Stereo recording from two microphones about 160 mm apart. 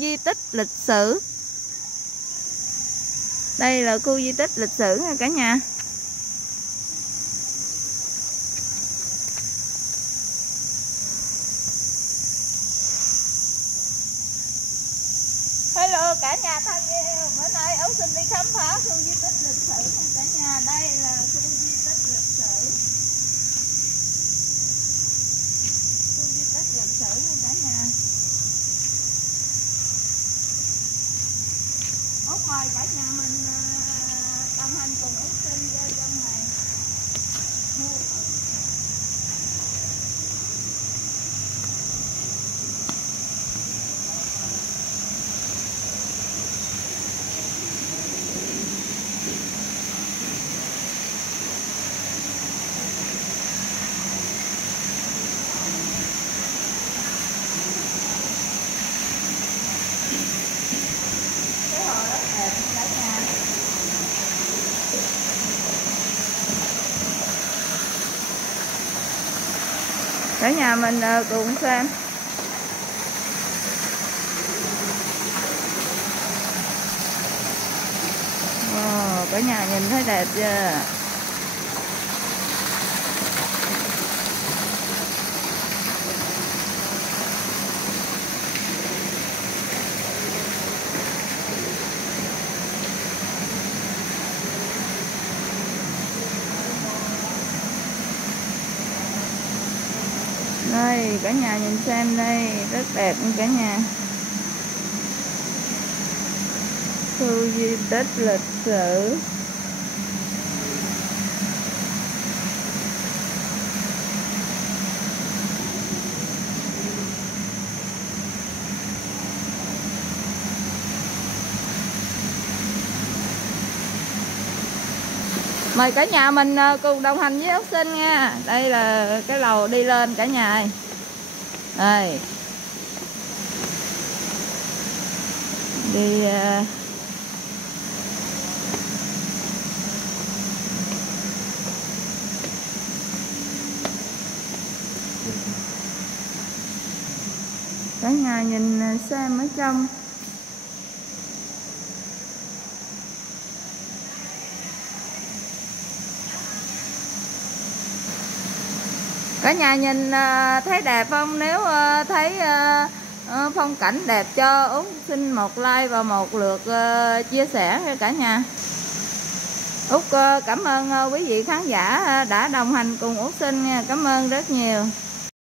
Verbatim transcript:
di tích lịch sử. Đây là khu di tích lịch sử nha cả nhà. Hello cả nhà thân yêu, bữa nay Ấu xin đi khám phá khu di tích lịch sử nha cả nhà. Đây là khu di tích lịch sử. Khu di tích lịch sử nha cả nhà. Út mời cả nhà mình đồng hành cùng Út xin vô trong này mua. Cả nhà mình cùng xem. Ồ, cả nhà nhìn thấy đẹp chưa? Đây cả nhà nhìn xem đây, rất đẹp cả nhà. Khu di tích lịch sử. Mời cả nhà mình cùng đồng hành với Ốc Xin nha. Đây là cái lầu đi lên cả nhà ơi. Đây. Đi uh... cả nhà nhìn xem ở trong. Cả nhà nhìn thấy đẹp không? Nếu thấy phong cảnh đẹp cho Út xin một like và một lượt chia sẻ cho cả nhà. Út cảm ơn quý vị khán giả đã đồng hành cùng Út xin nha. Cảm ơn rất nhiều.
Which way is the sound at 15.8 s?
5° right (ahead or behind).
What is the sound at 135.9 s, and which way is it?
Female singing, 30° right (ahead or behind).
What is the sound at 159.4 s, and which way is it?
Speech, 20° right (ahead or behind).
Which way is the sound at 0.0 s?
20° right (ahead or behind).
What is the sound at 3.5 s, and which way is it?
Speech, 5° right (ahead or behind).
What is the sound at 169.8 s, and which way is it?
Speech, 20° right (ahead or behind).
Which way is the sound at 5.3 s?
Centre (ahead or behind).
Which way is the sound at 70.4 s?
Centre (ahead or behind).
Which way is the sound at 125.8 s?
25° right (ahead or behind).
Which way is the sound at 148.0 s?
10° right (ahead or behind).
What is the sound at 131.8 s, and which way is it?
Speech, 30° right (ahead or behind).